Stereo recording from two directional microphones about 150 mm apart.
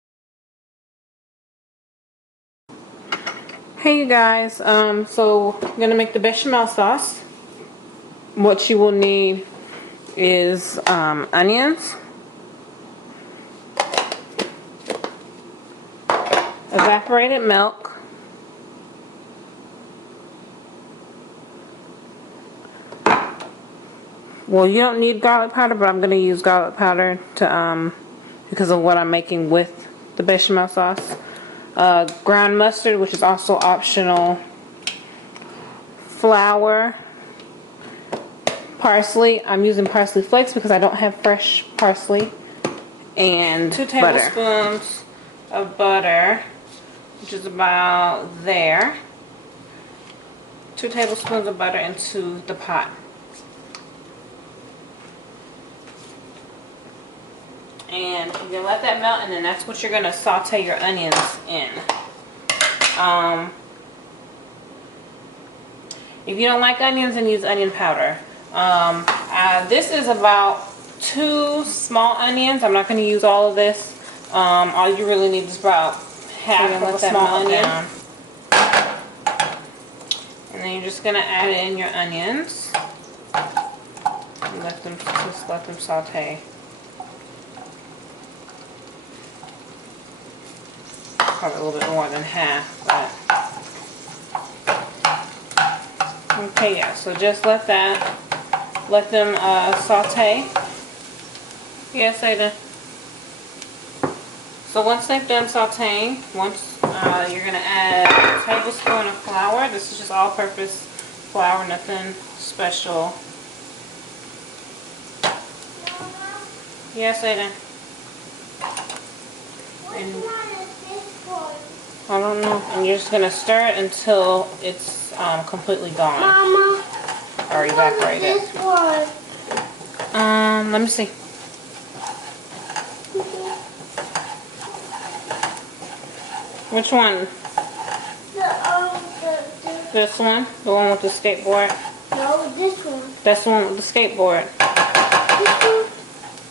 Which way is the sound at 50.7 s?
10° left (ahead or behind).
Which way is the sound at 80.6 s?
10° left (ahead or behind).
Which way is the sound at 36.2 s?
20° left (ahead or behind).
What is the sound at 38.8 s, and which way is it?
Speech, 20° left (ahead or behind).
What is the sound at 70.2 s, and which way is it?
Speech, 15° left (ahead or behind).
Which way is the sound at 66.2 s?
15° left (ahead or behind).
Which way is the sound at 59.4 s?
10° left (ahead or behind).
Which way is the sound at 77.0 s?
10° left (ahead or behind).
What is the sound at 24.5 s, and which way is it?
Speech, 20° left (ahead or behind).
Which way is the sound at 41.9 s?
20° left (ahead or behind).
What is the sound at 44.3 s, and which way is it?
Speech, 10° left (ahead or behind).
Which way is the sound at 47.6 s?
15° left (ahead or behind).